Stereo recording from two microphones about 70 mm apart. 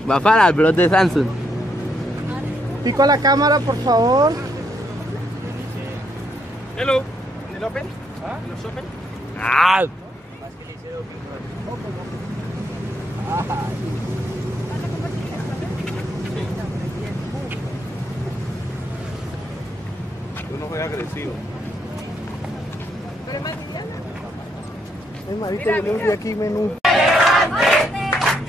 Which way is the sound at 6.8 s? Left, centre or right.
Centre.